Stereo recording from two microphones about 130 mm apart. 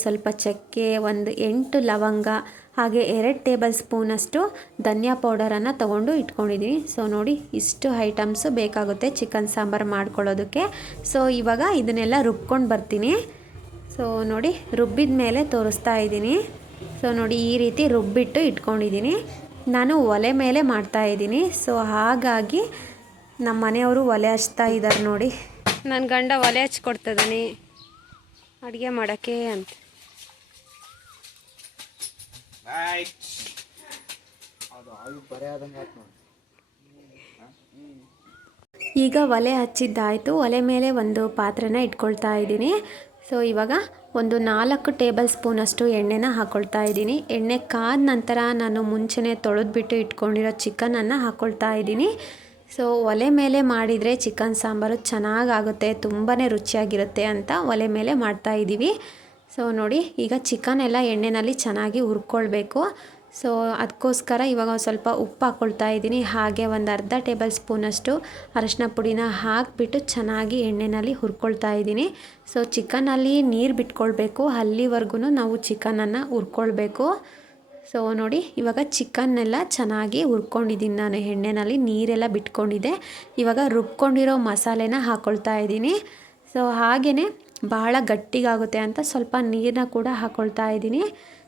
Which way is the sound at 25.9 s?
5° left (ahead or behind).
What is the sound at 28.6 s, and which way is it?
Speech, 5° left (ahead or behind).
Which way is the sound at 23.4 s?
15° right (ahead or behind).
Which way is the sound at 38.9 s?
15° right (ahead or behind).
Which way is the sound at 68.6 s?
5° right (ahead or behind).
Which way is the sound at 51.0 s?
20° right (ahead or behind).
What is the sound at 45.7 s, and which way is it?
Speech, 10° right (ahead or behind).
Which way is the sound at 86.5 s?
10° right (ahead or behind).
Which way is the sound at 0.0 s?
10° right (ahead or behind).